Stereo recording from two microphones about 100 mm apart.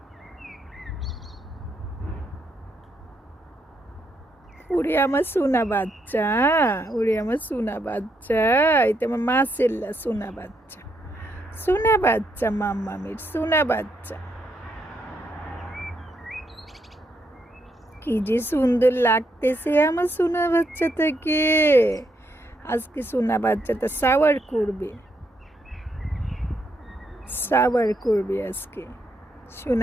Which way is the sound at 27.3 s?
20° left (ahead or behind).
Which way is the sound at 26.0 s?
Centre (ahead or behind).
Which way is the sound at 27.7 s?
40° left (ahead or behind).